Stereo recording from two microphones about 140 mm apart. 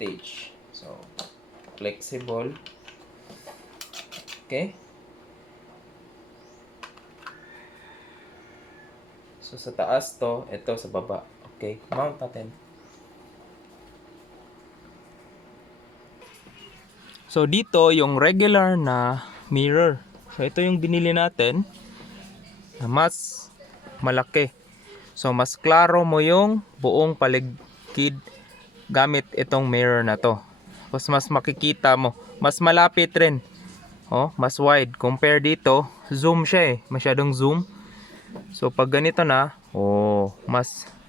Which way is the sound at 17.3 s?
50° left (ahead or behind).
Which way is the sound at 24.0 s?
15° left (ahead or behind).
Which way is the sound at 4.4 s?
10° left (ahead or behind).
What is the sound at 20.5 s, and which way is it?
Speech, 60° left (ahead or behind).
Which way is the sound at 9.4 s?
10° left (ahead or behind).